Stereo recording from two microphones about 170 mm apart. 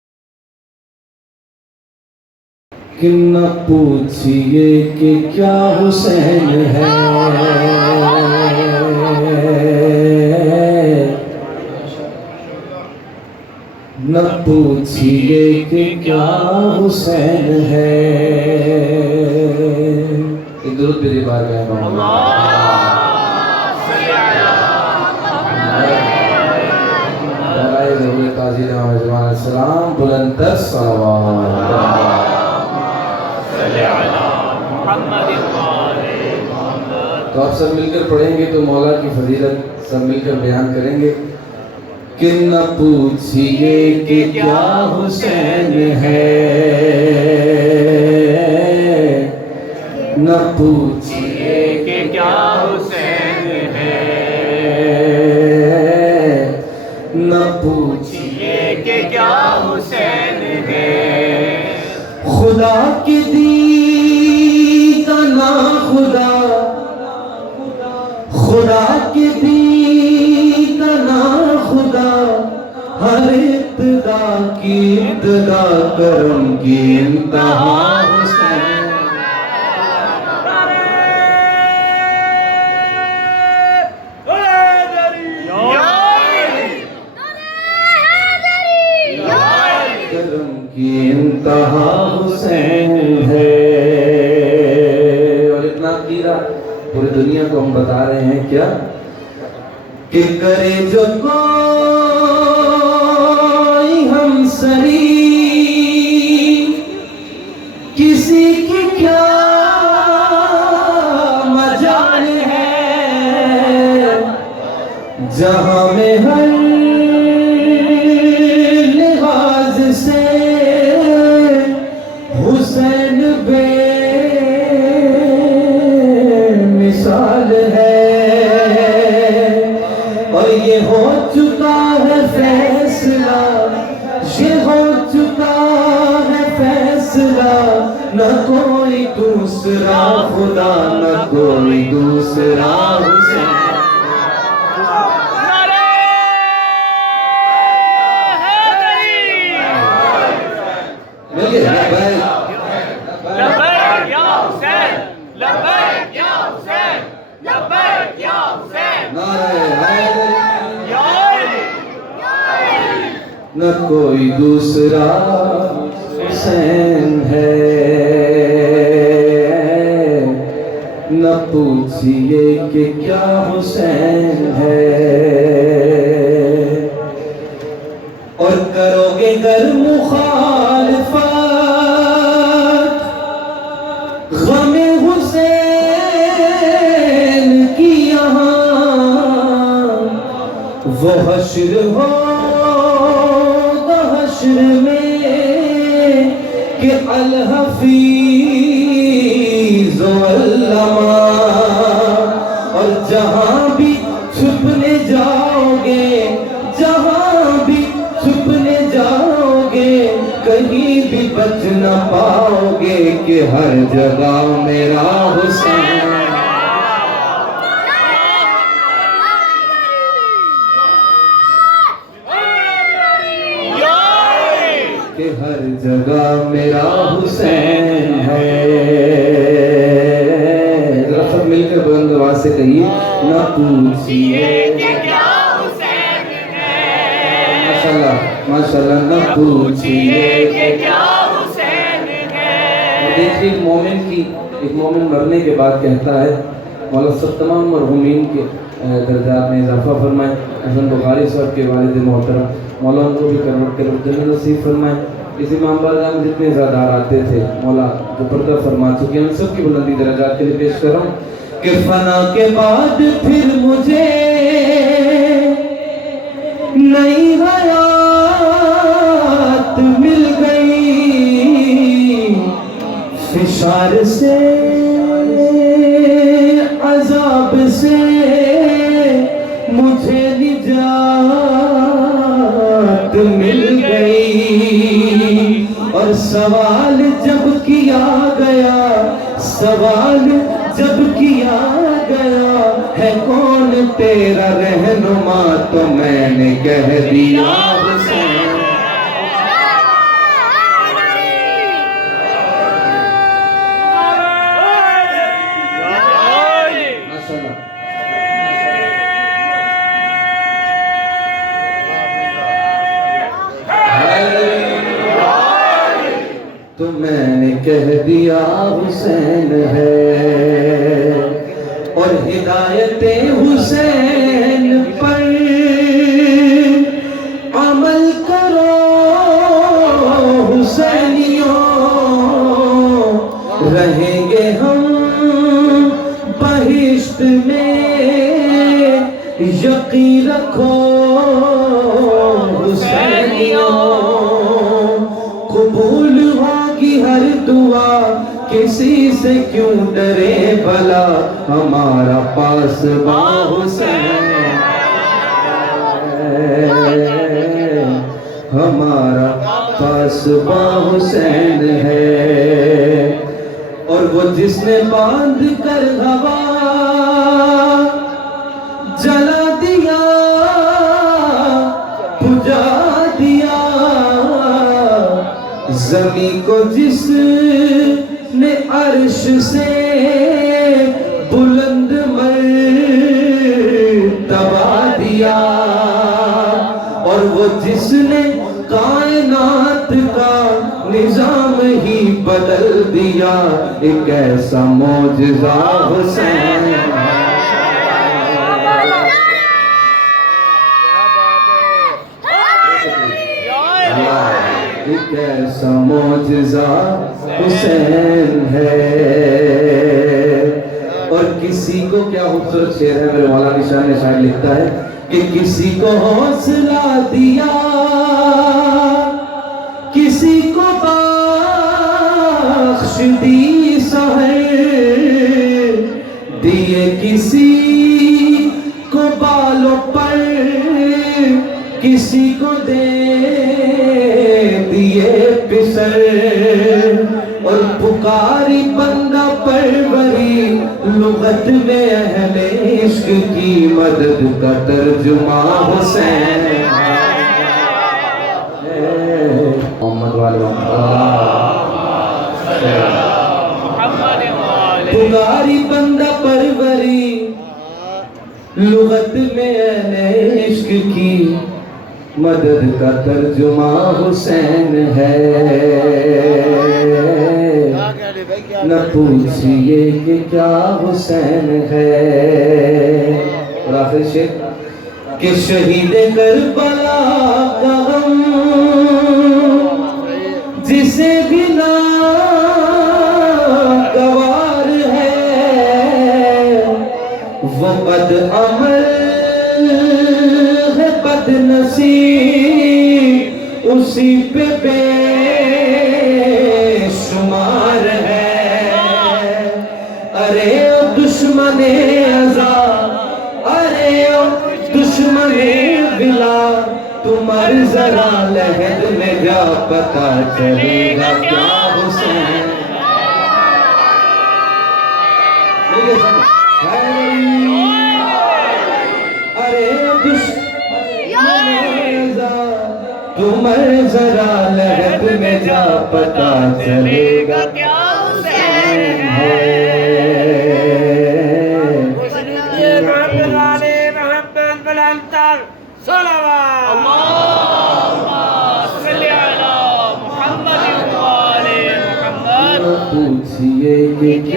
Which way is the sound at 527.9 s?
50° left (ahead or behind).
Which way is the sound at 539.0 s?
55° right (ahead or behind).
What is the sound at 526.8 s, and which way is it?
Music, 55° right (ahead or behind).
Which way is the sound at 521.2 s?
50° right (ahead or behind).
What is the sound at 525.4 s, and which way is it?
Speech, 55° right (ahead or behind).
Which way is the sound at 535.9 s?
70° right (ahead or behind).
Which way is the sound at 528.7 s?
60° right (ahead or behind).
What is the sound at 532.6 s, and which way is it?
Music, 65° right (ahead or behind).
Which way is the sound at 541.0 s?
50° right (ahead or behind).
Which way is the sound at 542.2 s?
50° right (ahead or behind).